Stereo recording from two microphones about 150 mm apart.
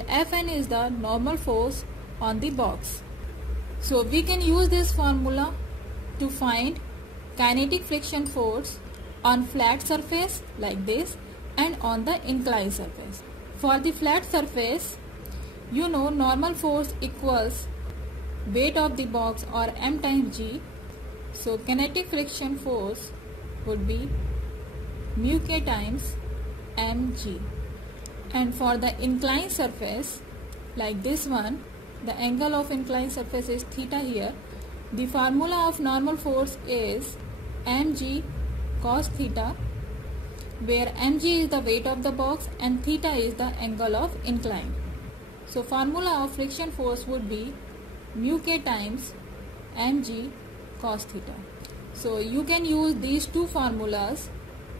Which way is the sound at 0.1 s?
35° right (ahead or behind).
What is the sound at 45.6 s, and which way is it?
A woman's voice, 35° right (ahead or behind).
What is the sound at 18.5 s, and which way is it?
A woman's voice, 30° right (ahead or behind).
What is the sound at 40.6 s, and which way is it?
A woman's voice, 35° right (ahead or behind).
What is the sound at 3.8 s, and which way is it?
A woman's voice, 30° right (ahead or behind).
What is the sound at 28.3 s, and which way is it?
A woman's voice, 30° right (ahead or behind).